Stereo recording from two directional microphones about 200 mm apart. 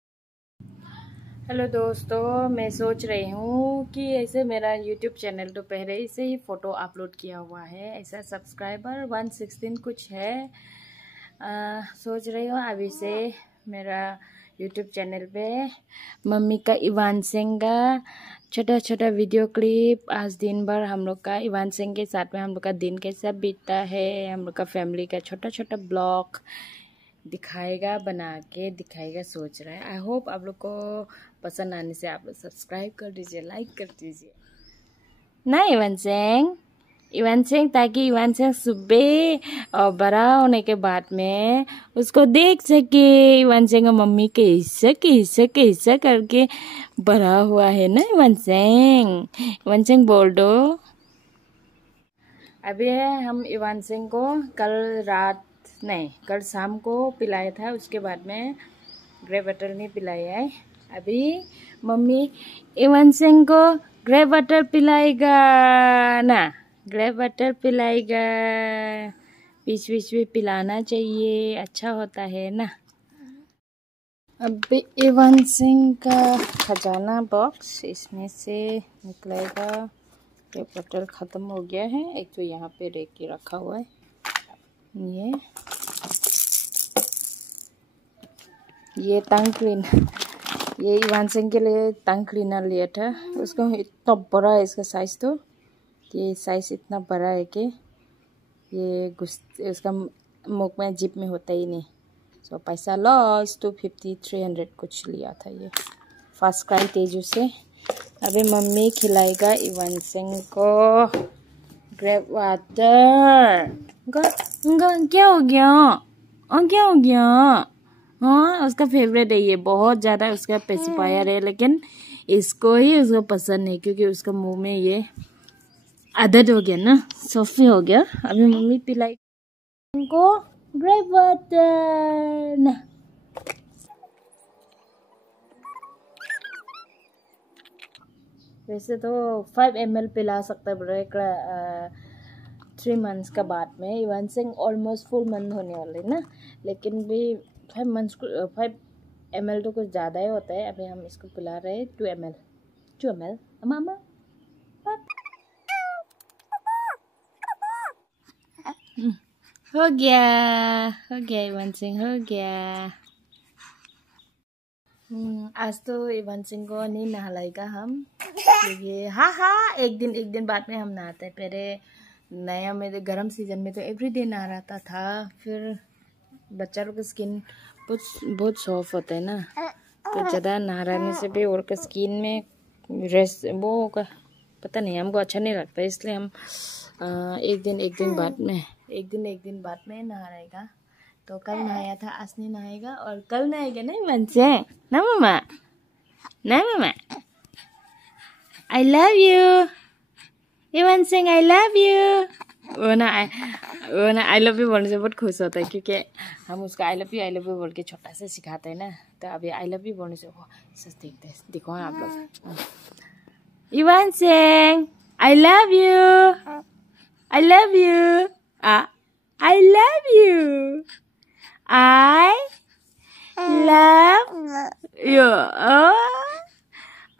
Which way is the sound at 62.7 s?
5° right (ahead or behind).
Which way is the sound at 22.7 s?
5° right (ahead or behind).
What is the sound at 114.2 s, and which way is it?
Speech, 40° right (ahead or behind).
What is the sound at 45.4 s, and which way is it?
A woman's voice, 30° right (ahead or behind).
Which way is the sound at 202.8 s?
5° right (ahead or behind).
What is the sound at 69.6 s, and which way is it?
Speech, 10° right (ahead or behind).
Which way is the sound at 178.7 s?
Centre (ahead or behind).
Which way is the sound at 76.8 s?
15° right (ahead or behind).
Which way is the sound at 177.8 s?
30° right (ahead or behind).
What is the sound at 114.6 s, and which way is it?
A woman's voice, 15° right (ahead or behind).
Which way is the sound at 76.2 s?
Centre (ahead or behind).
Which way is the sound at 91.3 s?
15° right (ahead or behind).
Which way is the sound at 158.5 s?
5° right (ahead or behind).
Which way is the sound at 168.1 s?
45° right (ahead or behind).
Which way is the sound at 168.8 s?
15° right (ahead or behind).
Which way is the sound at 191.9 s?
Centre (ahead or behind).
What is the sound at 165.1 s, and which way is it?
Speech, 15° right (ahead or behind).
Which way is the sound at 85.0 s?
15° right (ahead or behind).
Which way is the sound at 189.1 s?
10° right (ahead or behind).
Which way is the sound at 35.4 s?
5° right (ahead or behind).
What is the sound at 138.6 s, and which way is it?
A woman's voice, 5° left (ahead or behind).